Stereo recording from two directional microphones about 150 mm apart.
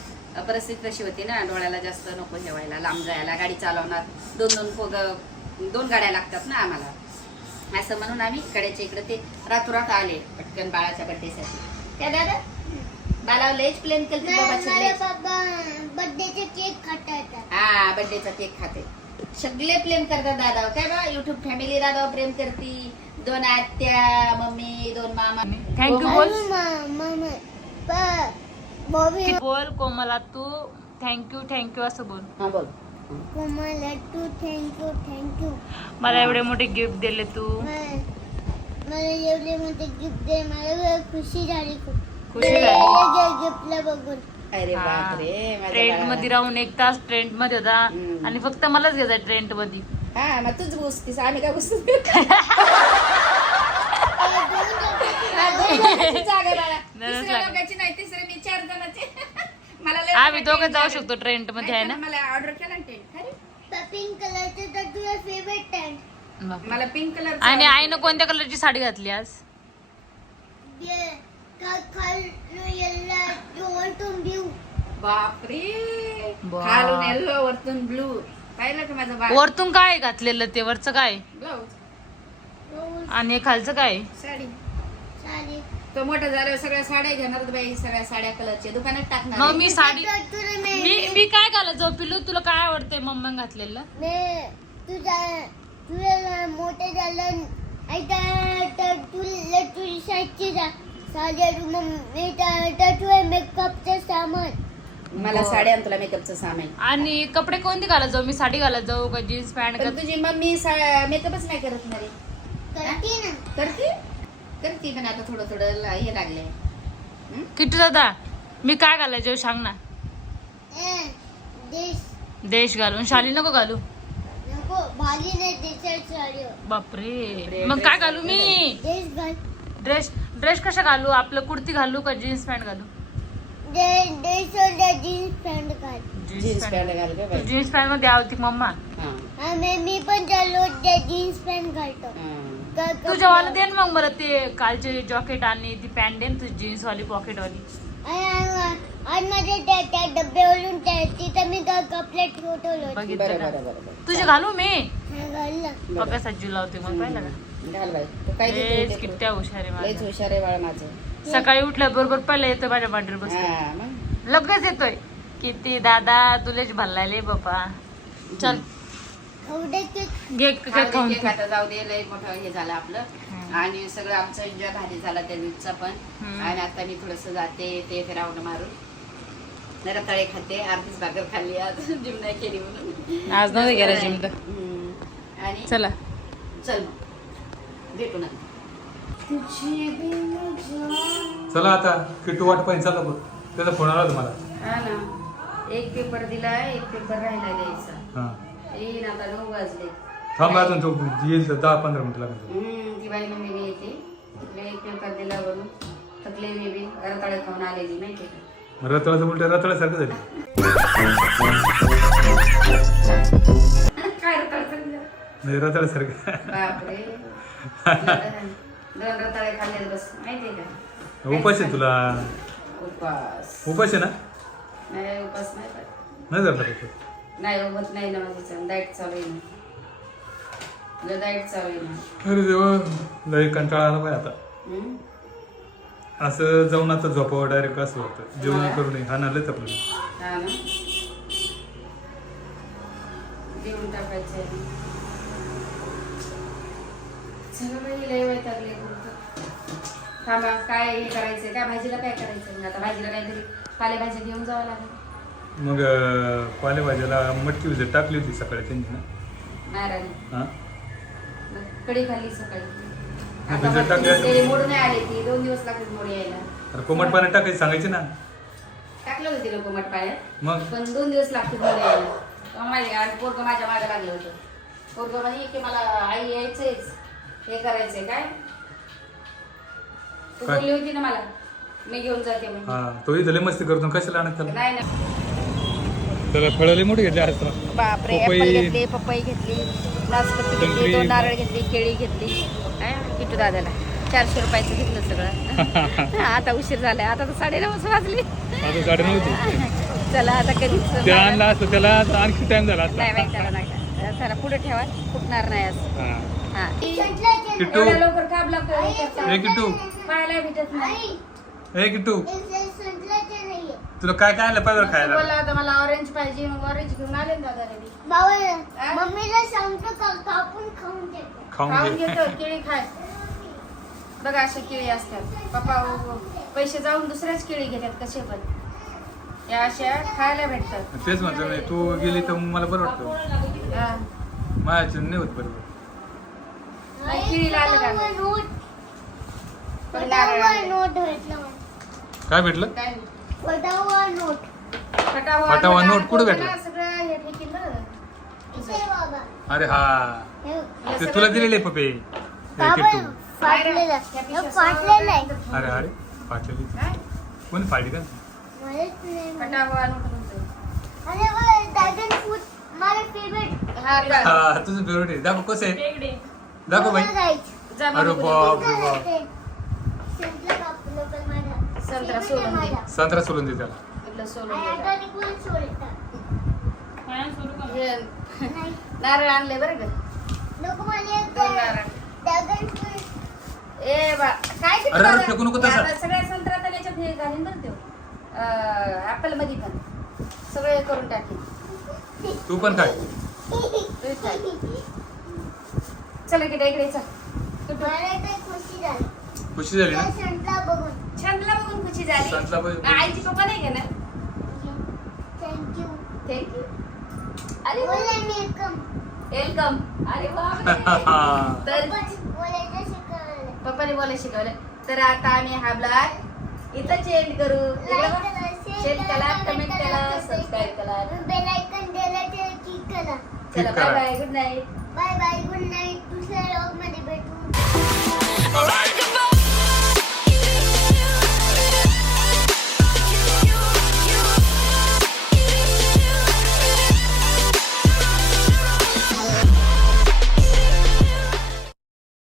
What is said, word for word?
परिस्थिती तशी होती ना, डोळ्याला जास्त नको जेवायला, लांब जायला, गाडी चालवणार, दोन दोन पोग दोन गाड्या लागतात ना आम्हाला, असं म्हणून आम्ही कड्याच्या इकडे ते रातोरात आले पटकन बाळाच्या बड्डेसाठी. क्या दादा बाला लेज प्लेन केलं बड्डेचा केक खातात. हा बड्डेचा केक खाते, सगळे प्रेम करतात दादा. काय बा युट्यूब फॅमिली दादा प्रेम करती, दोन आत्या मम्मी, दोन मामा. थँक्यू बोल बोल कोमला तू थँक्यू थँक्यू असं बोल. हा बोल कोमला तू थँक्यू थँक्यू. मला एवढे मोठे गिफ्ट दिले तू, मला एवढे मोठे गिफ्ट दे, मला खुशी झाली, खूप खुशी झाली गिफ्टला बघून. अरे बापरे, ट्रेंड मध्ये राहून एक तास ट्रेंड मध्ये होता आणि फक्त मलाच घ्यायचा ट्रेंड मध्ये. हा मग तूच घुसतीस, आम्ही काय घुसतो नाही, तिसरे मी चार जणांचे. मला आम्ही दोघं जाऊ शकतो ट्रेंड मध्ये आहे ना. मला ऑर्डर केला टेंट पिंक कलरचे, तर तुझा फेवरेट टेंट. मला पिंक कलर. आणि आईनं कोणत्या कलरची साडी घातली आज? बापरे, खालून येलो वरतून ब्लू. पाहिलं का माझं बाळ? वरतून काय घातलेलं ते? वरचं काय? ब्लाउज. आणि खालचं काय? साडी. साडी तो मोठा झाल्यावर सगळ्या साड्या घेणार बाई, सगळ्या साड्या कलरच्या दुकानात टाकणार. मग मी साडी मी मी काय घालायचं पिलू? तुला काय आवडतंय मम्मा घातलेलं? तुझा तुला मोठे झालं तुला तुझी साईडची मेकअपचं सामान. मला साड्या आणि तुला मेकअपचं सामान. आणि कपडे कोणते घालत जाऊ? मी साडी घालत जाऊ का जीन्स पॅन्ट? तुझी मम्मी मेकअपच नाही करत ना रे. करते करते पण आता थोडं थोडं हे लागलंय. किट्टू दादा मी काय घालायचं सांग ना. देश घालून शाली नको घालू. बापरे, मग काय घालू मी? ड्रेस ड्रेस कशा घालू? आपलं कुर्ती घालू का जीन्स पॅन्ट घालू? जीन्स पॅन्ट घाल. जीन्स पॅन्ट घाल. जीन्स पॅन्ट मध्ये आवडती मम्मा. मी पण जीन्स पॅन्ट घालतो. तुझ्या वाला दे मग मला ते कालचे जॉकेट आणि ती पॅन्ट दे तुझी जीन्स वाली पॉकेट वाली. आज माझ्या त्या डब्यावरून तिथं मी कपडे ठेवतो. तुझे घालू मी? बघा सज्जू लावते मग. पाहिलं का किती हुशार आहे, हुशार आहे बाळ माझं. सकाळी उठल्या बरोबर पहिला येतोय माझ्या मांडीवर बसतो, लगेच येतोय. किती दादा तुलेच भरलाय बापा. चल आता जाऊ दे, लय मोठं हे झालं आपलं आणि सगळं आमचं एन्जॉय भारी झाला त्या दिवसाचा पण. आणि आता मी थोडस जाते ते राऊंड मारून जरा तळे खाते. अर्धीच भाकर खाल्ली आज, जिम नाही केली म्हणून. आज नव्हते गेला जिम. आणि चला चल मग भेटू ना. चला आता किट्टू वाट पाहिजे. चला बघ त्याचा फोन आला तुम्हाला. हा ना, एक पेपर दिलाय, एक पेपर राहिला द्यायचा. येईन आता नऊ वाजले. थांब अजून तो येईल तर दहा पंधरा मिनिट लागेल. ती बाई मम्मी येते. एक पेपर दिला वरून थकले मी बी. रताळे खाऊन आलेली माहिती का? रताळाचं उलट रताळ्यासारखं झालं. काय रताळ्यासारखं? रताळ्यासारखं. बापरे, दोन रताळे खाल्ले बस माहितीये का? उपास आहे तुला? उपास उपास आहे ना? नाही उपास नाही नाही झाला नाही होत नाही ना माझं. डाएट चालू आहे ना, डाएट चालू आहे ना. अरे देवा लय कंटाळा आला पाहिजे आता. असं जाऊन आता झोपावं डायरेक्ट असं होतं. जेवण करू नये. हा नालच आपलं देऊन टाकायचं. थांबा काय हे करायचंय का भाजीला काय करायचं. आता भाजीला काहीतरी पालेभाज्या घेऊन जावं लागेल. मग पालेभाज्याला मटकी भिजत टाकली होती सकाळी त्यांची ना. हा कढी खाल्ली सकाळी. मोड नाही आले ती दोन दिवस लागले मोड यायला. कोमट पाण्यात टाकायचं सांगायचे ना. टाकलं होतं तिला कोमट पाण्यात मग पण दोन दिवस लागतील मोड यायला. माझ्या पोरगं माझ्या मागे लागलं होतं. पोरगं म्हणे की मला आई यायचंच हे करायचंय काय तू बोलली होती ना मला मी घेऊन जाते म्हणून. तो इथं लय मस्ती करतो कशाला आणत त्याला. नाही ना त्याला फळं लय मोठी घेतली आज. बापरे ऍपल घेतली पपई घेतली नासपती घेतली दोन नारळ घेतली केळी घेतली. किटू दादाला चारशे रुपयाचं घेतलं सगळं. आता उशीर झालाय. आता तर साडे नऊ वाजले. आता साडे नऊ चला आता कधीच आणला असतं त्याला आणखी टाइम झाला असता. नाही त्याला नाही त्याला पुढे ठेवा फुटणार नाही असं. हा किट्टू लवकर काब लागतो. ए किट्टू खायला भेटत नाही. ए किट्टू तुला काय काय आलं पाहिजे खायला. बोला आता मला ऑरेंज पाहिजे मग ऑरेंज घेऊन आले ना दादा. मम्मीला सांगतो कापून खाऊन देतो. खाऊन घेतो केळी खाय. बघा असे केळी असतात. पप्पा पैसे जाऊन दुसऱ्याच केळी घेतात कसे पण या अशा खायला भेटतात. तेच म्हणतो नाही तू गेली तर मला बरं वाटतं. माझ्या नाही होत बरोबर. केळीला आलं काय भेटलं फटावा नोट. फटावा नोट कुठे भेटलं. सगळं हे ठेकीलं. अरे हा ते तुला दिलेले पप्पे. अरे अरे फाटलेली कोणी फाडली का. तुझं फेवरेट आहे. दाखव कसं आहे दाखव बाई. अरे बाप संत्रा सोलून दे त्याला. नारळ आणले बरं का. ए बा काय फेकू नको तसं. सगळ्या संत्रा त्याच्यात हे घालीन बरं देऊ. ऍपल मध्ये पण सगळे करून टाकेन. तू पण काय चला की इकडे चल. खुशी झाली ना. छंदला बघून खुशी झाली. आईची पप्पा नाही घेणार. Thank you thank you. अरे वेलकम वेलकम. अरे वा तर पप्पाने बोलायला शिकवलं. तर आता आम्ही हा ब्लॉग इथं चेंज करू. शेअर करा कमेंट करा सबस्क्राईब करा बेल आयकॉन द्यायला क्लिक करा. चला bye bye good night. Bye bye good night. दुसऱ्या व्लॉग मध्ये भेटू.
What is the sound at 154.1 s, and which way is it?
A woman's voice, 10° left (ahead or behind).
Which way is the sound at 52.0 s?
20° left (ahead or behind).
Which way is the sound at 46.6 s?
10° left (ahead or behind).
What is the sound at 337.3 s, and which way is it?
A woman's voice, 5° left (ahead or behind).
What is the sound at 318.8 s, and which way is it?
Speech, centre (ahead or behind).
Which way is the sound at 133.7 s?
10° left (ahead or behind).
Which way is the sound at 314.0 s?
5° left (ahead or behind).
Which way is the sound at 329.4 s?
Centre (ahead or behind).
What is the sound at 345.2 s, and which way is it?
A woman's voice, centre (ahead or behind).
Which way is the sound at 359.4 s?
15° left (ahead or behind).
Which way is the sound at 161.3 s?
10° left (ahead or behind).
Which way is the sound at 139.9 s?
5° left (ahead or behind).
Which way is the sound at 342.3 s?
5° left (ahead or behind).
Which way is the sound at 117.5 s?
25° left (ahead or behind).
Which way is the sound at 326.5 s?
Centre (ahead or behind).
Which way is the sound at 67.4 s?
5° left (ahead or behind).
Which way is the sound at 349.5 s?
5° left (ahead or behind).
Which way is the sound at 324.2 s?
Centre (ahead or behind).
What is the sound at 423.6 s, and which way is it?
A woman's voice, 5° left (ahead or behind).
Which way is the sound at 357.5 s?
10° left (ahead or behind).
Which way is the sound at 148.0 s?
Centre (ahead or behind).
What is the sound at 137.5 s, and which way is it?
A woman's voice, 20° left (ahead or behind).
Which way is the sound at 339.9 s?
5° left (ahead or behind).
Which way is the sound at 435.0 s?
Centre (ahead or behind).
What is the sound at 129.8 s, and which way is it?
A woman's voice, 15° left (ahead or behind).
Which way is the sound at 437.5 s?
Centre (ahead or behind).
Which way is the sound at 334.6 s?
5° left (ahead or behind).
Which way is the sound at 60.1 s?
Centre (ahead or behind).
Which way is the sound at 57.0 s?
5° left (ahead or behind).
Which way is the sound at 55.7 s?
5° right (ahead or behind).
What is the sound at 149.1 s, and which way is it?
A child's voice, 5° left (ahead or behind).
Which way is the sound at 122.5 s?
10° left (ahead or behind).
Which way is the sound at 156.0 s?
5° left (ahead or behind).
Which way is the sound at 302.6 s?
Centre (ahead or behind).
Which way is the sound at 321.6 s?
5° left (ahead or behind).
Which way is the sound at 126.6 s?
5° left (ahead or behind).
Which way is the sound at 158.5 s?
10° left (ahead or behind).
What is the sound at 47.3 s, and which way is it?
A woman's voice, 25° left (ahead or behind).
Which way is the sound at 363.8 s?
Centre (ahead or behind).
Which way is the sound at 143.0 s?
20° left (ahead or behind).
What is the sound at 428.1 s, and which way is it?
Music, centre (ahead or behind).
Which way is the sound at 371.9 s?
10° left (ahead or behind).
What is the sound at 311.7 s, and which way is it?
A man's voice, 15° left (ahead or behind).